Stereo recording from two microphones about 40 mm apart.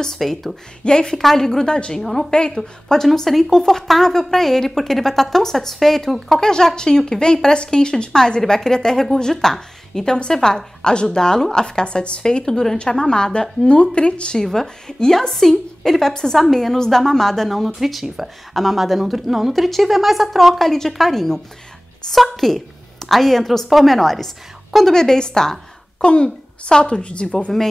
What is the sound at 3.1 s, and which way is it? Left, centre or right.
Speech, centre.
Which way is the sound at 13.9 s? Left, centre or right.
Left.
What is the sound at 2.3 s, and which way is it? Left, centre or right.
A woman's voice, left.